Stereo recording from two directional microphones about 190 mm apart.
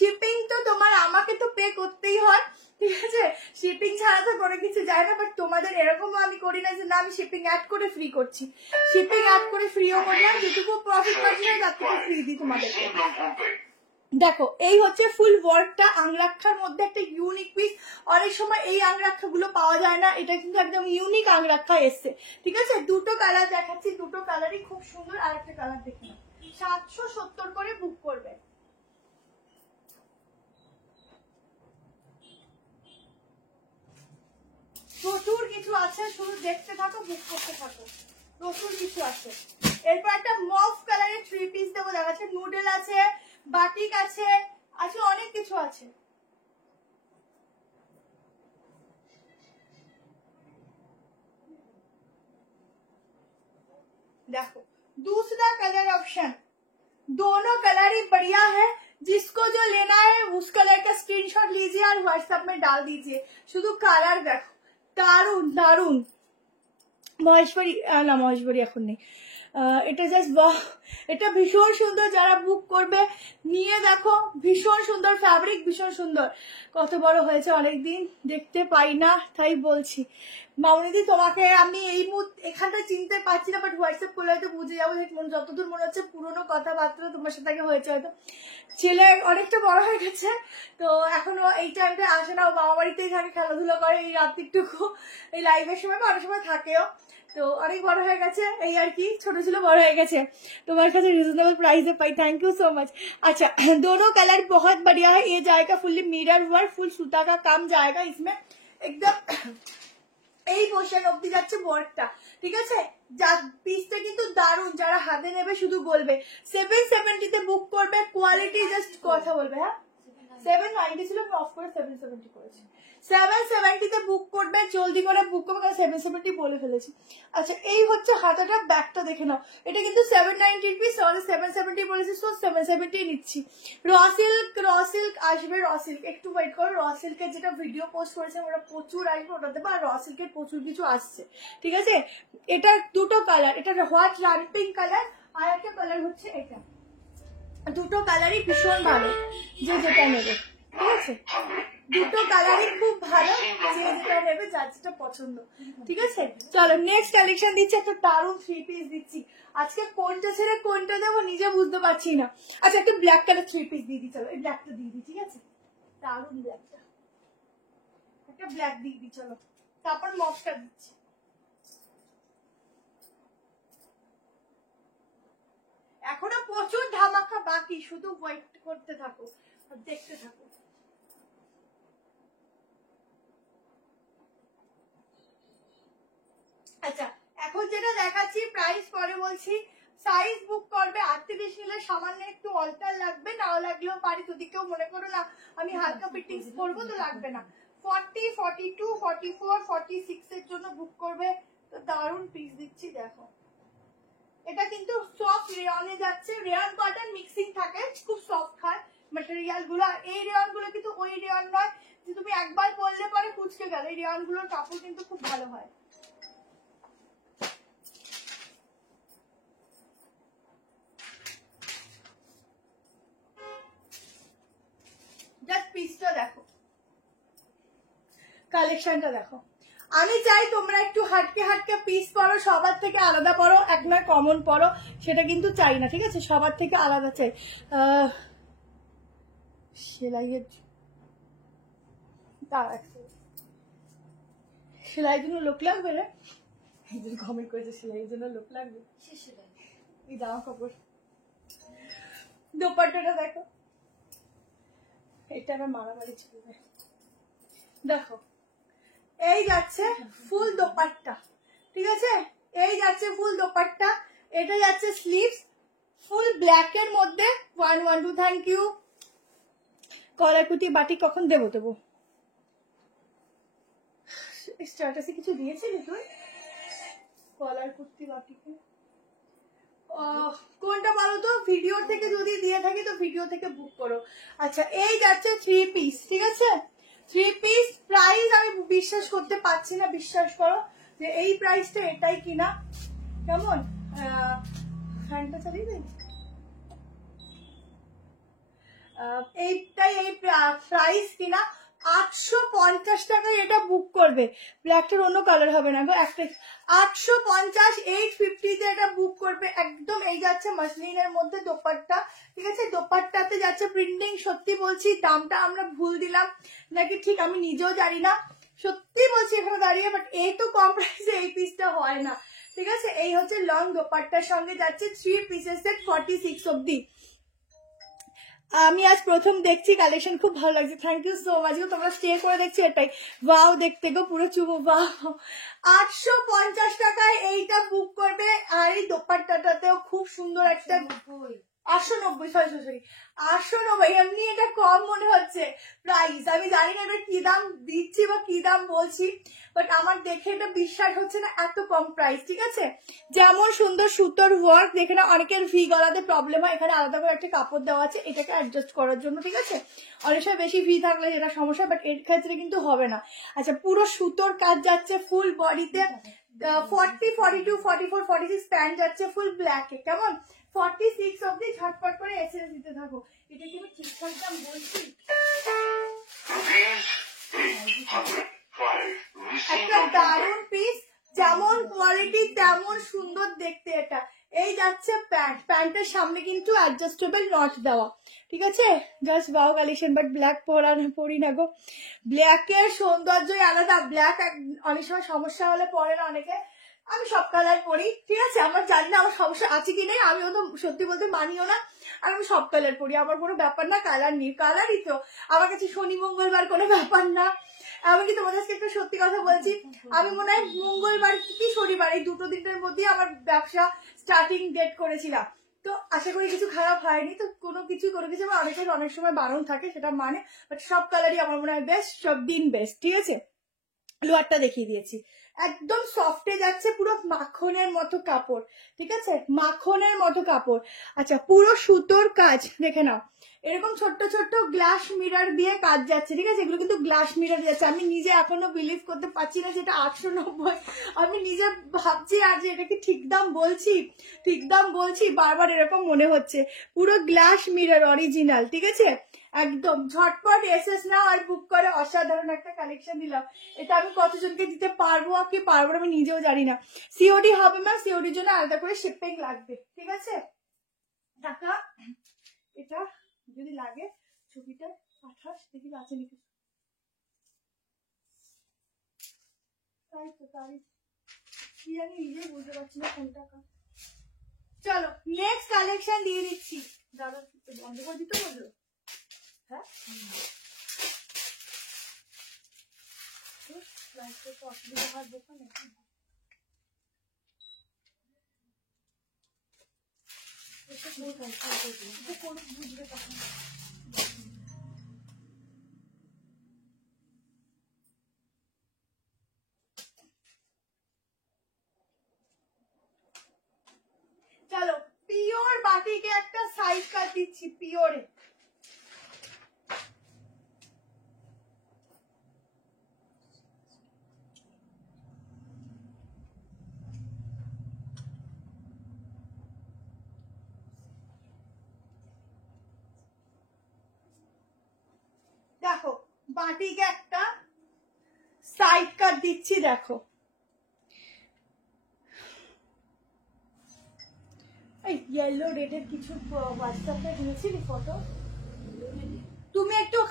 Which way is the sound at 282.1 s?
15° right (ahead or behind).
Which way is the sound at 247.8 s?
10° right (ahead or behind).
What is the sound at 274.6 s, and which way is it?
A child's voice, 20° right (ahead or behind).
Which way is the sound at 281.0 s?
15° right (ahead or behind).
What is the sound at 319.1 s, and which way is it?
A woman's voice, 20° right (ahead or behind).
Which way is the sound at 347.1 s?
15° right (ahead or behind).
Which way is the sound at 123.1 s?
20° right (ahead or behind).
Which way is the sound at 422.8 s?
35° right (ahead or behind).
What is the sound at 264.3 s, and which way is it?
Speech, 20° right (ahead or behind).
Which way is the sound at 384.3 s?
15° right (ahead or behind).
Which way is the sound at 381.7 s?
15° right (ahead or behind).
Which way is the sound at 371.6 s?
Centre (ahead or behind).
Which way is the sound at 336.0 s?
15° right (ahead or behind).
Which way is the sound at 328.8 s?
35° right (ahead or behind).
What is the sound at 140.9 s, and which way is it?
A woman's voice, 25° right (ahead or behind).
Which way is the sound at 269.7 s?
30° right (ahead or behind).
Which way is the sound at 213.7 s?
Centre (ahead or behind).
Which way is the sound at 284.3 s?
20° right (ahead or behind).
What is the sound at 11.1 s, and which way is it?
A child's voice, 20° right (ahead or behind).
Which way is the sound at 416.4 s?
15° right (ahead or behind).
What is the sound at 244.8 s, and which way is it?
Speech, 20° right (ahead or behind).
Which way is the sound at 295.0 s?
15° right (ahead or behind).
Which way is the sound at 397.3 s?
10° right (ahead or behind).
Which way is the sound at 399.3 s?
20° right (ahead or behind).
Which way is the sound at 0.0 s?
15° right (ahead or behind).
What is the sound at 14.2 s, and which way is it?
A child's voice, 25° right (ahead or behind).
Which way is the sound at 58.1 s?
10° right (ahead or behind).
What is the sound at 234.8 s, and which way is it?
A woman's voice, 30° right (ahead or behind).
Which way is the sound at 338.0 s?
15° right (ahead or behind).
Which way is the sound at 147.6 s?
15° right (ahead or behind).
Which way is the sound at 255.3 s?
20° right (ahead or behind).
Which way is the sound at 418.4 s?
20° right (ahead or behind).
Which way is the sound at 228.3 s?
20° right (ahead or behind).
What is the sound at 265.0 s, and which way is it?
A child's voice, 25° right (ahead or behind).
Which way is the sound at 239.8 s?
25° right (ahead or behind).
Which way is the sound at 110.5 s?
15° right (ahead or behind).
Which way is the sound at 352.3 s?
20° right (ahead or behind).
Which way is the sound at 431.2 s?
55° right (ahead or behind).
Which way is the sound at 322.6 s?
15° right (ahead or behind).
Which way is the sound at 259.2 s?
15° right (ahead or behind).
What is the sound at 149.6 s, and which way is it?
A woman's voice, 25° right (ahead or behind).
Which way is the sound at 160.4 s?
15° right (ahead or behind).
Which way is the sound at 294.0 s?
20° right (ahead or behind).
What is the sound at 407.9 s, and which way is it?
A woman's voice, 15° right (ahead or behind).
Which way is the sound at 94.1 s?
15° right (ahead or behind).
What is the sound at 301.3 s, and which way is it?
Speech, 15° right (ahead or behind).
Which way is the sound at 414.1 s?
15° right (ahead or behind).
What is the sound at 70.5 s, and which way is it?
A woman's voice, 30° right (ahead or behind).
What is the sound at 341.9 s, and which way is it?
A child's voice, 15° right (ahead or behind).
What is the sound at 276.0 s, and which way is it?
Music, 15° left (ahead or behind).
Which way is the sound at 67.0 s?
40° right (ahead or behind).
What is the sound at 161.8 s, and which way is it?
A woman's voice, 30° right (ahead or behind).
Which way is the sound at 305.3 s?
35° right (ahead or behind).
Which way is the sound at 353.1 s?
30° right (ahead or behind).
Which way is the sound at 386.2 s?
25° right (ahead or behind).